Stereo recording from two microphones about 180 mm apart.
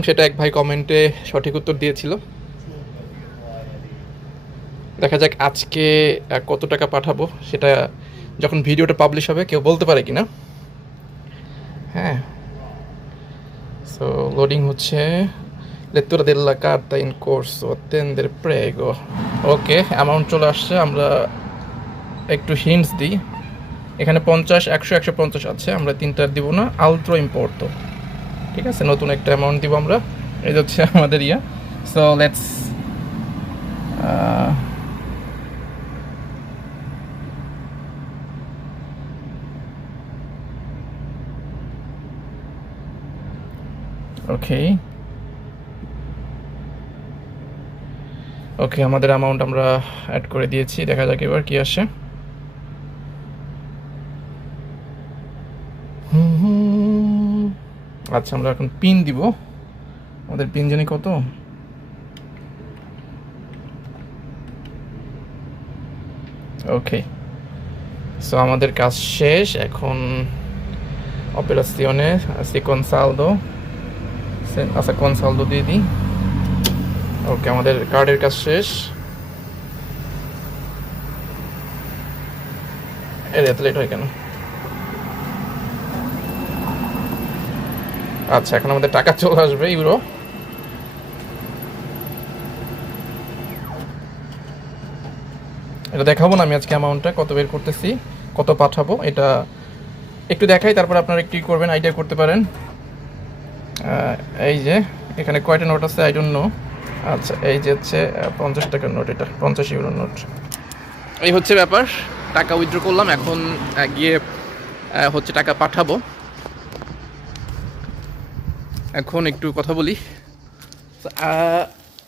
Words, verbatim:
সেটা এক ভাই কমেন্টে সঠিক উত্তর দিয়েছিল। দেখা যাক আজকে কত টাকা পাঠাবো, সেটা যখন ভিডিওটা পাবলিশ হবে কেউ বলতে পারে কিনা। হ্যাঁ, সো লোডিং হচ্ছে। lettura della carta in corso, attendere prego। Okay, amount চলে আসছে। আমরা একটু হিন্টস দিই। এখানে পঞ্চাশ, একশো, একশো পঞ্চাশ আছে, আমরা তিনটার দিব না, আলট্রো ইম্পোর্টো। ঠিক আছে, নতুন একটা অ্যামাউন্ট দিব আমরা। এই হচ্ছে আমাদের ইয়া। সো লেটস ওকে ওকে আমাদের অ্যামাউন্ট আমরা অ্যাড করে দিয়েছি। দেখা যাক এবার কি আসে। আচ্ছা, আমরা এখন পিন দিব। আমাদের পিন জানি কত, ওকে। সো আমাদের কাজ শেষ। এখন অপারেশনে আসি কনসালদো আচ্ছা কনসালদো দিয়ে দিই। ওকে, আমাদের কার্ডের কাজ শেষ। এর এত লেট হয় কেন? আচ্ছা, এখন আমাদের টাকা চলে আসবে ইউরো। এটা দেখাবো না আমি আজকে অ্যামাউন্টটা কত বের করতেছি, কত পাঠাবো, এটা একটু দেখাই, তারপর আপনারা একটু করবেন, আইডিয়া করতে পারেন। এই যে এখানে কয়টা নোট আছে আই ডোন্ট নো। আচ্ছা, এই যে হচ্ছে পঞ্চাশ টাকার নোট, এটা পঞ্চাশ ইউরোর নোট। এই হচ্ছে ব্যাপার, টাকা উইথড্র করলাম, এখন গিয়ে হচ্ছে টাকা পাঠাবো। এখন একটু কথা বলি।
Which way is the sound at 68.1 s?
Centre (ahead or behind).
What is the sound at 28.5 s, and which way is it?
Speech, 5° left (ahead or behind).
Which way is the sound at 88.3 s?
Centre (ahead or behind).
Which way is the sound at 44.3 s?
10° left (ahead or behind).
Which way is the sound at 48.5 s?
Centre (ahead or behind).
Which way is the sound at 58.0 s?
10° left (ahead or behind).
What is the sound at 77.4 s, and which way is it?
Speech, 10° left (ahead or behind).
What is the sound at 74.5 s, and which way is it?
Speech, 10° left (ahead or behind).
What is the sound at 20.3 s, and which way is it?
Speech, centre (ahead or behind).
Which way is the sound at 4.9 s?
Centre (ahead or behind).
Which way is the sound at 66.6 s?
5° left (ahead or behind).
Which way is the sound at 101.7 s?
5° left (ahead or behind).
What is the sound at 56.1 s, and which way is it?
Humming, centre (ahead or behind).